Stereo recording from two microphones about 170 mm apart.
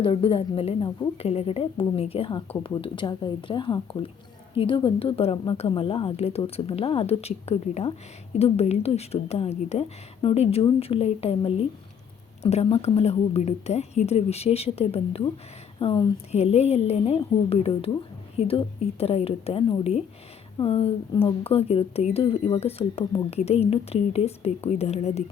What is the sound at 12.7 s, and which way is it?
Speech, 40° left (ahead or behind).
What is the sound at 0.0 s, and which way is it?
A woman's voice, 30° left (ahead or behind).